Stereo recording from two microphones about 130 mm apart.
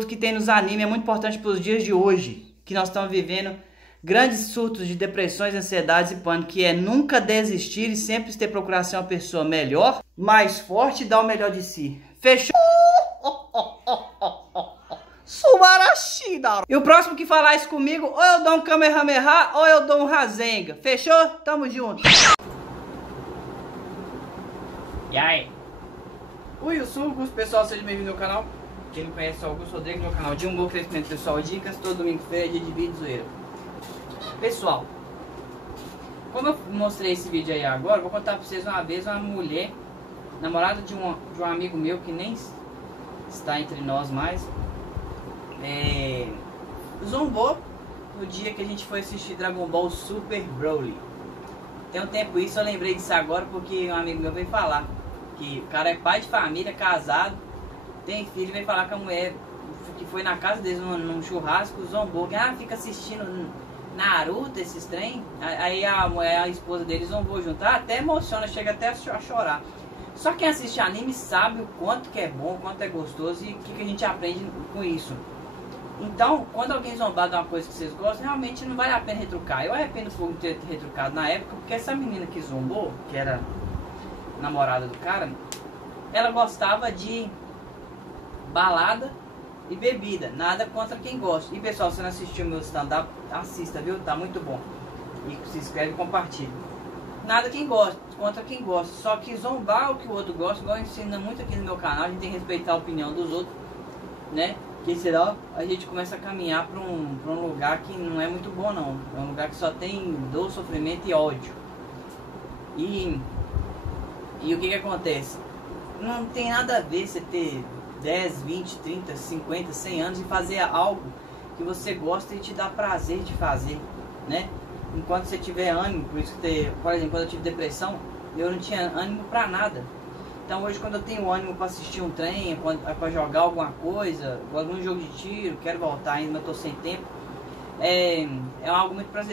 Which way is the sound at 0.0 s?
5° left (ahead or behind).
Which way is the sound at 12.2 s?
10° left (ahead or behind).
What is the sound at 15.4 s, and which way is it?
Speech, 10° left (ahead or behind).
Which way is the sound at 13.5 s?
5° right (ahead or behind).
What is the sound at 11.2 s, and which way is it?
A man's voice, 15° left (ahead or behind).